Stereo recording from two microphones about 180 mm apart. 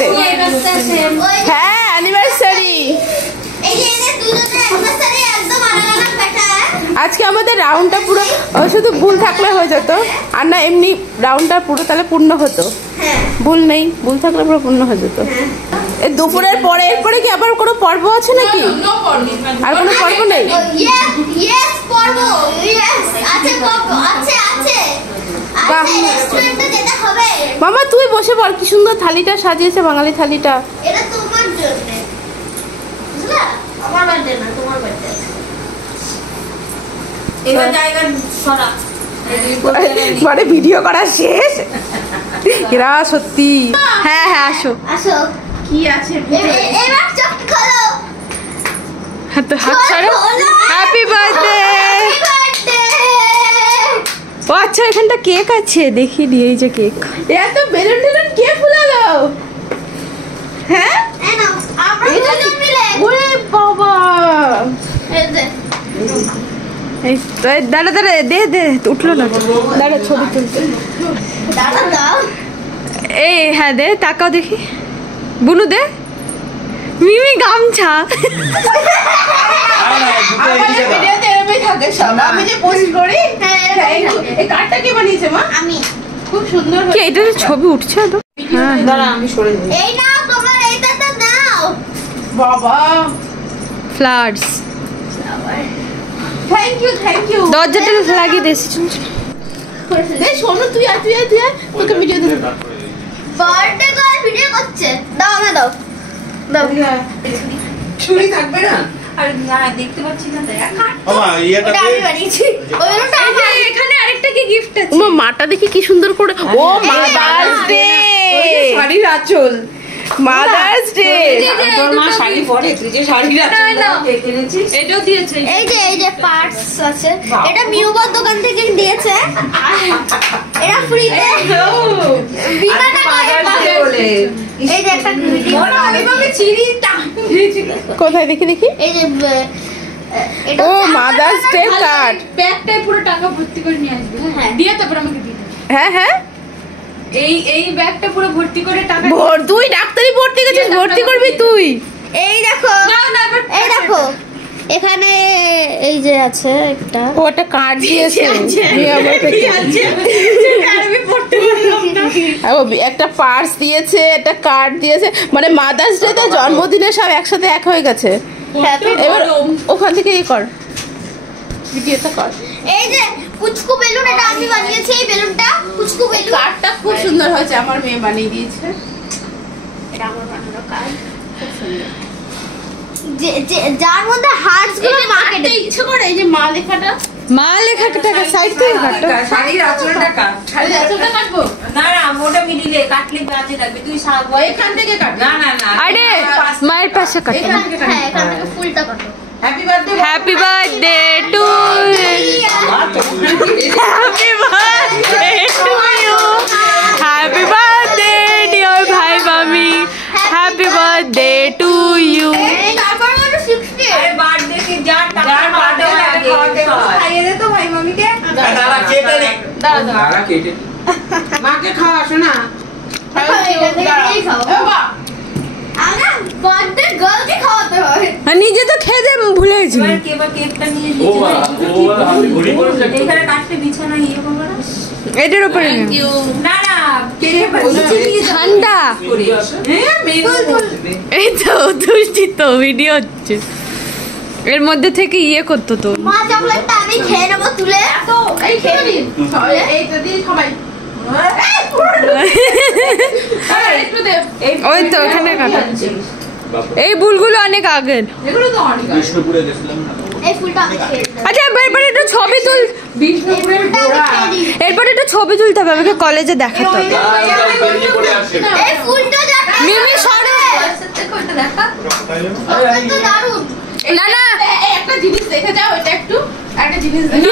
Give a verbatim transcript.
হ্যাঁ অ্যানিভার্সারি। আজকে আমাদের রাউন্ডটা পুরো শুধু ভুল থাকলে হয়ে যেত, আর না এমনি রাউন্ডটা পুরো তাহলে পূর্ণ হতো। ভুল নেই, ভুল থাকলে পুরো পূর্ণ হয়ে যেত। দুপুরের পরে এরপরে কি আবার কোনো পর্ব আছে নাকি? আর কোনো পর্ব নেই? মামা তুই বসে বল, কি সুন্দর থালিটা সাজিয়েছে, বাঙালি থালিটা। এটা তোমার জন্য, বুঝলা? আমার বার্থডে না, তোমার বার্থডে। এটা জায়গা সরা মানে ভিডিও করা শেষ। এরা সত্যি। হ্যাঁ হ্যাঁ আসো আসো। কি আছে এবার? চোখ খোলো, হাত হাত ছাড়ো। Happy birthday. ও আচ্ছা এখানটা কেক আছে, দেখি দিয়ে এই যে কেক। এত বেলুন টেলুন কে ফুলালো? হ্যাঁ আমরা দুজন মিলে। ওরে বাবা, এই যে এই দাঁড়া দাঁড়া দে দে, উঠলো না, দাঁড়া ছবি তুলতে। দাঁড়া দাও। এই হ্যাঁ দে, তাকাও দেখি। বুনু দে। মিমি গামছা। ভিডিওতে এরকমই থাকে সব। আমি যে পোস্ট করি। এই কার্ডটা কে বানিয়েছে মা? আমি। খুব সুন্দর। কি এটার ছবি উঠছে তো? হ্যাঁ দাঁড়া আমি সরে যাই। এই নাও তোমার, এইটাতে নাও। বাবা flowers. Thank you thank you. দরজাটা লাগিয়ে দিয়েছি। এই শোনো তুই আর তুই আর তুই তোকে ভিডিও দে। বার্থডে গার্ল ভিডিও করছে। দাও না দাও দাও। ছুরি থাকবে না? আর না দেখতে পাচ্ছি না তাই। বাবা এইটা আমি বানিয়েছি। ওইটা এখানে আরেকটা কি গিফট আছে? ও মাটা দেখি কি সুন্দর করে। ও মাদার্স ডে। ওই শাড়ির আঁচল। Mother's day. তোর মা শাড়ি পরে, তুই যে শাড়ির আঁচল কিনেছিস এটাও দিয়েছে। এই যে এই যে পার্টস আছে, এটা মিউবার দোকান থেকে দিয়েছে। এটা ফ্রিতে বিনাটা করে বলে। এই যে একটা বড় ওইভাবে চিনি টানিয়েছি। কোথায় দেখি দেখি? এই যে এটা ও মাদার্স ডে কার্ড। প্যাকটাই পুরো টাকা ভর্তি করে নিয়ে আসবে। হ্যাঁ দিয়ে তারপর আমাকে দিতে। হ্যাঁ হ্যাঁ এই এই ব্যাগটা পুরো ভর্তি করে টাকা ভর। তুই ডাক্তারি ভর্তি গেছিস, ভর্তি করবি তুই। এই দেখো না না এই দেখো এখানে এই যে আছে একটা, ও একটা কার্ড দিয়েছে। আমি আমাকে কি আছে সেটা আমি পড়তে পারলাম না। ও একটা পার্স দিয়েছে, একটা কার্ড দিয়েছে, মানে মাদার্স ডে তে জন্মদিনে সব একসাথে এক হয়ে গেছে। এবার ওখান থেকে এই কর, ভিডিওটা কর। এই যে পুচকু বেলুন, এটা আমি বানিয়েছি। এই বেলুনটা পুচকু বেলুন। কার্ডটা খুব সুন্দর হয়েছে, আমার মেয়ে বানিয়ে দিয়েছে। এটা আমার বানানো কার্ড, খুব সুন্দর। যে যে যার মধ্যে হার্টস গুলো মার্কেটে ইচ্ছে করে। এই যে মা লেখাটা, মা লেখাটাকে সাইড থেকে কাটো। শাড়ির আঁচলটা কাট। শাড়ির আঁচলটা কাটবো না না, মোটা মিডিলে কাটলে বাজে লাগবে। তুই এখান থেকে কাট। না না না, আরে মায়ের পাশে কাটো। এখান থেকে, হ্যাঁ এখান থেকে ফুলটা কাটো। Happy birthday. Happy birthday to you. Happy birthday to you. Happy birthday dear ভাই মামি। Happy birthday to you. তারপর হলো ষাট। আরে বার্থডে কি যার টাকা বার্থডে লাগে খাইয়ে দে তো ভাই মামিকে। দাঁড়া কেটে নে, দাঁড়া দাঁড়া কেটে মাকে খাওয়া শোনা। নিজে তো খেয়ে দে, ভুলে গেছি। এটার উপরে ঠান্ডা। এই তো দুষ্টি তো ভিডিও হচ্ছে, এর মধ্যে থেকে ইয়ে করতো তো। মা চকলেটটা আমি খেয়ে নেবো তুলে। তো এই খেয়ে নি, এইটা দিয়ে সবাই। ওই তো ওখানে কাটা। এই ফুলগুলো অনেক আগের। এগুলো তো অনেক বিষ্ণুপুরে গেছিলাম না। এই ফুলটা আমি খেয়ে। আচ্ছা এরপর একটু ছবি তুল। বিষ্ণুপুরের গোড়া। এরপর একটু ছবি তুলতে হবে, আমাকে কলেজে দেখাতে হবে। এই ফুলটা দেখ মিমি সরে কোনটা দেখা। এটা তো দারুণ। না না একটা জিনিস দেখে যাও, এটা একটু একটা জিনিস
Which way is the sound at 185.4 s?
10° left (ahead or behind).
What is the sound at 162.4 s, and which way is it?
A woman's voice, 25° left (ahead or behind).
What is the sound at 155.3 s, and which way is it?
A woman's voice, 20° left (ahead or behind).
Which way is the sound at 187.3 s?
30° left (ahead or behind).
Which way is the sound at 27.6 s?
10° left (ahead or behind).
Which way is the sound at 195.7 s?
10° left (ahead or behind).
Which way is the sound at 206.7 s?
Centre (ahead or behind).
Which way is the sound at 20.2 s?
10° left (ahead or behind).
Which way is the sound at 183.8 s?
10° right (ahead or behind).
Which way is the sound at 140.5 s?
20° left (ahead or behind).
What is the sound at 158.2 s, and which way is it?
Speech, 50° left (ahead or behind).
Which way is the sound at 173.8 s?
Centre (ahead or behind).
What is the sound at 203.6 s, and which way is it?
Music, 10° left (ahead or behind).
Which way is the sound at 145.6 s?
10° left (ahead or behind).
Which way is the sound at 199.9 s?
5° left (ahead or behind).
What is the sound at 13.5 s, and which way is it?
A woman's voice, 10° left (ahead or behind).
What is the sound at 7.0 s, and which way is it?
A woman's voice, 15° left (ahead or behind).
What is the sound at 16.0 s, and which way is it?
A woman's voice, 15° left (ahead or behind).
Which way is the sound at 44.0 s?
5° right (ahead or behind).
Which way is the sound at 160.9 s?
45° left (ahead or behind).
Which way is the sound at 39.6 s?
15° left (ahead or behind).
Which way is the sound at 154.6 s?
35° left (ahead or behind).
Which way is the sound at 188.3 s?
20° left (ahead or behind).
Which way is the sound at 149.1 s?
15° left (ahead or behind).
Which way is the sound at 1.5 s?
15° left (ahead or behind).